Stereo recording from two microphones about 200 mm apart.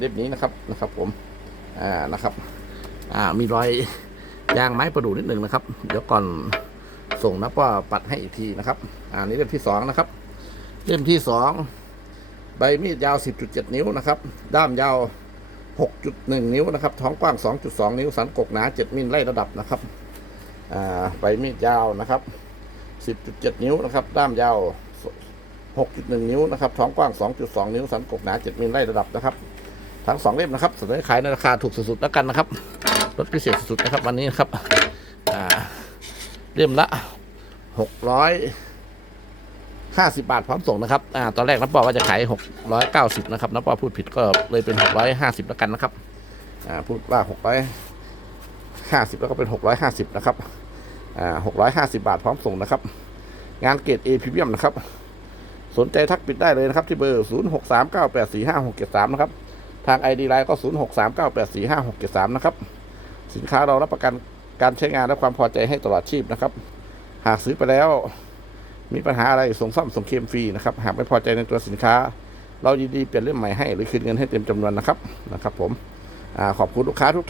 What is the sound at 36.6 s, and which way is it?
Speech, centre (ahead or behind).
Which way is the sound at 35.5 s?
Centre (ahead or behind).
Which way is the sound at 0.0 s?
20° right (ahead or behind).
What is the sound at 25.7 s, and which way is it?
Speech, 15° right (ahead or behind).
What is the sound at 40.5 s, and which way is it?
Speech, 5° left (ahead or behind).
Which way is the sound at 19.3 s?
20° right (ahead or behind).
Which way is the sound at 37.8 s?
15° right (ahead or behind).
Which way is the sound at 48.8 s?
15° right (ahead or behind).